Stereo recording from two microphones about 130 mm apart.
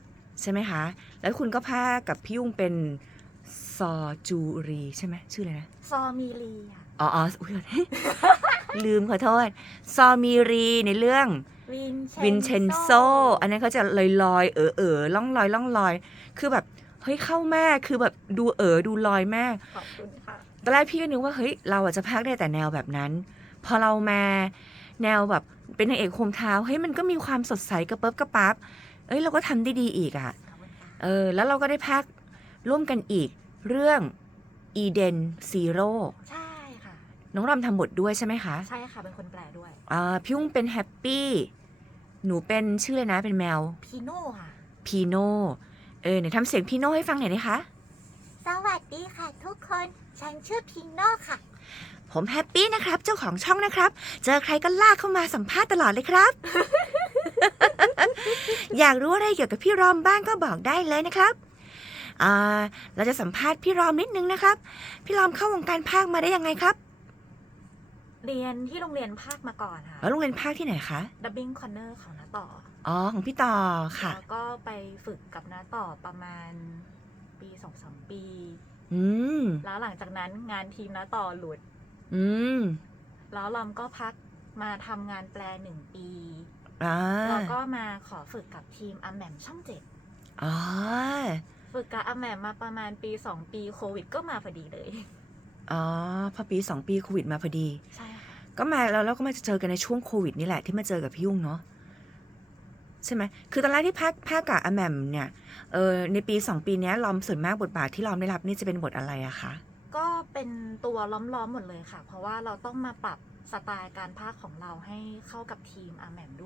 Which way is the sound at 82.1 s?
Centre (ahead or behind).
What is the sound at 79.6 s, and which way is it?
A woman's voice, 10° left (ahead or behind).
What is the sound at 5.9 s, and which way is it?
A woman's voice, 20° left (ahead or behind).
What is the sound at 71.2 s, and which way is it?
A woman's voice, 10° left (ahead or behind).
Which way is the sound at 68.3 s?
10° left (ahead or behind).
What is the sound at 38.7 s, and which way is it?
A woman's voice, 10° left (ahead or behind).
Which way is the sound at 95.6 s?
Centre (ahead or behind).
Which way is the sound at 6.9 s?
Centre (ahead or behind).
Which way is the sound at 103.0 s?
Centre (ahead or behind).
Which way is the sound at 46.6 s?
Centre (ahead or behind).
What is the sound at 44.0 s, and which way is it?
A woman's voice, 10° left (ahead or behind).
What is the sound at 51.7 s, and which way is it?
Speech, centre (ahead or behind).